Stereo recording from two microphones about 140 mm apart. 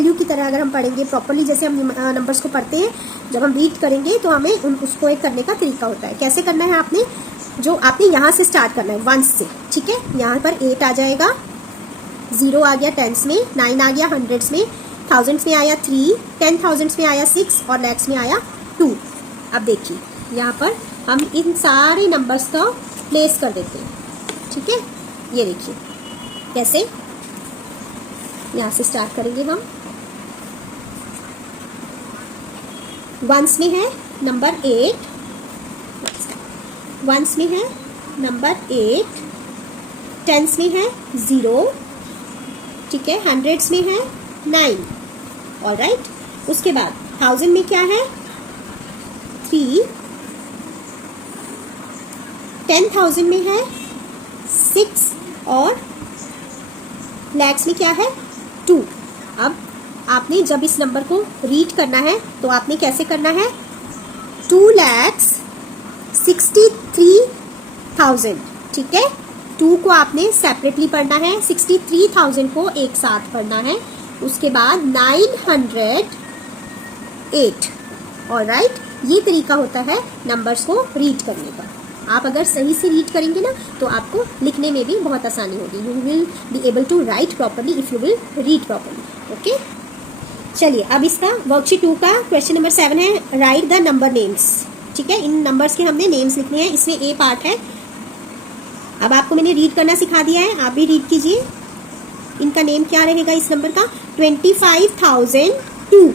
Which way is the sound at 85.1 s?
30° right (ahead or behind).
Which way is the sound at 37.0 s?
55° right (ahead or behind).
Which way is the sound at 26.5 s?
35° right (ahead or behind).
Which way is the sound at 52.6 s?
45° right (ahead or behind).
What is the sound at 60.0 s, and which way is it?
A woman's voice, 25° right (ahead or behind).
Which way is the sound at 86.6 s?
30° right (ahead or behind).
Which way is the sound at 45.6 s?
50° right (ahead or behind).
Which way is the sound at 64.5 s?
30° right (ahead or behind).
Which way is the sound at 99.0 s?
55° right (ahead or behind).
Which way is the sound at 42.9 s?
45° right (ahead or behind).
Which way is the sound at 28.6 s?
30° right (ahead or behind).